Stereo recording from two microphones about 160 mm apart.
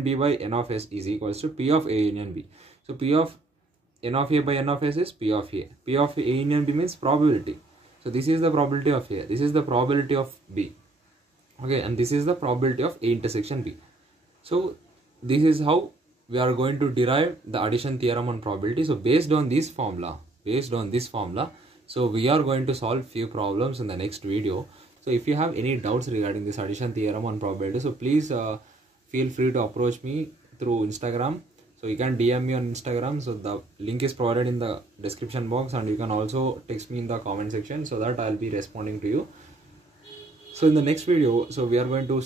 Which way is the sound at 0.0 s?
40° right (ahead or behind).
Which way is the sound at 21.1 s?
35° right (ahead or behind).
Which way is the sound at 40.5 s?
40° right (ahead or behind).